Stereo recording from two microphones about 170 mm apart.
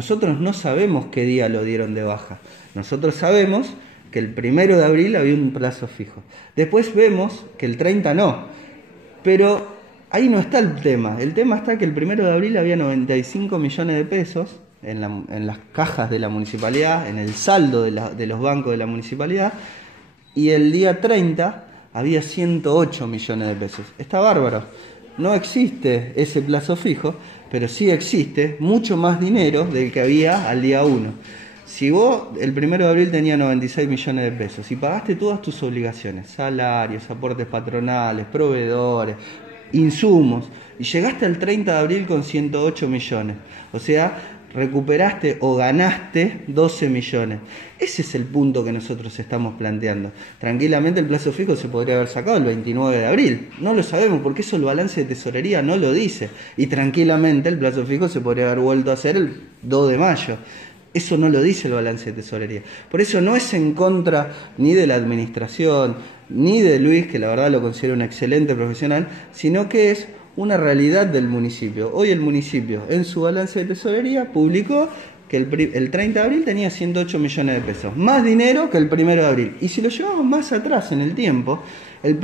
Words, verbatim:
Nosotros no sabemos qué día lo dieron de baja. Nosotros sabemos que el primero de abril había un plazo fijo. Después vemos que el treinta no. Pero ahí no está el tema. El tema está que el primero de abril había noventa y cinco millones de pesos en, la, en las cajas de la municipalidad, en el saldo de, la, de los bancos de la municipalidad, y el día treinta había ciento ocho millones de pesos. Está bárbaro. No existe ese plazo fijo, pero sí existe mucho más dinero del que había al día uno. Si vos el primero de abril tenías noventa y seis millones de pesos y pagaste todas tus obligaciones, salarios, aportes patronales, proveedores, insumos, y llegaste al treinta de abril con ciento ocho millones, o sea, recuperaste o ganaste doce millones. Ese es el punto que nosotros estamos planteando. Tranquilamente el plazo fijo se podría haber sacado el veintinueve de abril. No lo sabemos porque eso el balance de tesorería no lo dice. Y tranquilamente el plazo fijo se podría haber vuelto a hacer el dos de mayo. Eso no lo dice el balance de tesorería. Por eso no es en contra ni de la administración, ni de Luis, que la verdad lo considero un excelente profesional, sino que es una realidad del municipio. Hoy el municipio en su balance de tesorería publicó que el, el treinta de abril tenía ciento ocho millones de pesos, más dinero que el primero de abril. Y si lo llevamos más atrás en el tiempo, el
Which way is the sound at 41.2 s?
40° right (ahead or behind).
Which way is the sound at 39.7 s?
50° right (ahead or behind).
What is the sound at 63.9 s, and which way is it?
Speech, 25° right (ahead or behind).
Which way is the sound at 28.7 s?
25° right (ahead or behind).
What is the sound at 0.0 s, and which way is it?
Speech, 45° right (ahead or behind).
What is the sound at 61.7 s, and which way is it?
Speech, 40° right (ahead or behind).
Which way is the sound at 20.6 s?
30° right (ahead or behind).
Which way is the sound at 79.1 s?
40° right (ahead or behind).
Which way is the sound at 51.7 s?
30° right (ahead or behind).